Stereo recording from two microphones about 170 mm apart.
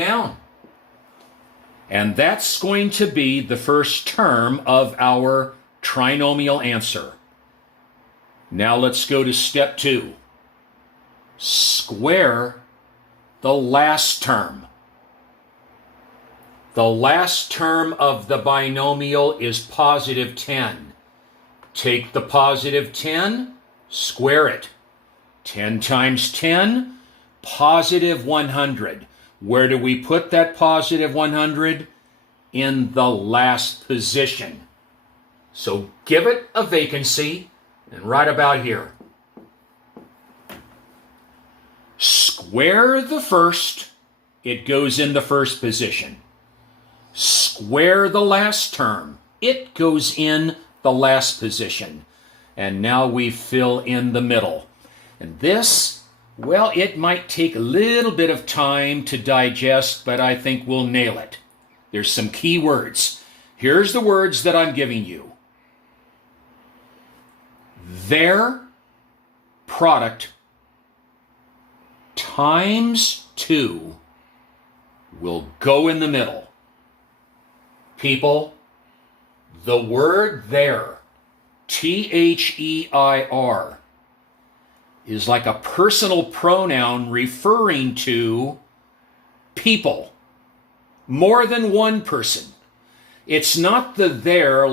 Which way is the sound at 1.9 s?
50° left (ahead or behind).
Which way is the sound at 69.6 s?
45° left (ahead or behind).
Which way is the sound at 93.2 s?
50° left (ahead or behind).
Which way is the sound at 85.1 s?
50° left (ahead or behind).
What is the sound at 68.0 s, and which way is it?
Speech, 45° left (ahead or behind).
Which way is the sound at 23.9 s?
30° left (ahead or behind).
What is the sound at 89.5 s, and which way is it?
Speech, 50° left (ahead or behind).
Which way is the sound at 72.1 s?
35° left (ahead or behind).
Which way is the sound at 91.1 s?
45° left (ahead or behind).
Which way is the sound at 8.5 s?
50° left (ahead or behind).